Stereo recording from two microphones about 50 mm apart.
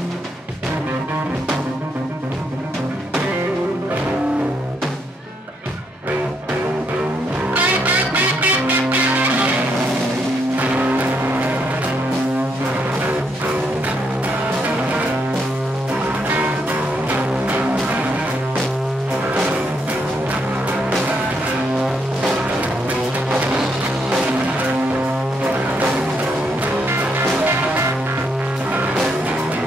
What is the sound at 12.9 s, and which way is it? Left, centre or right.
Music, right.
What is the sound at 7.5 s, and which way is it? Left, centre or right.
Music, right.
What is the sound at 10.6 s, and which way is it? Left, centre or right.
Music, right.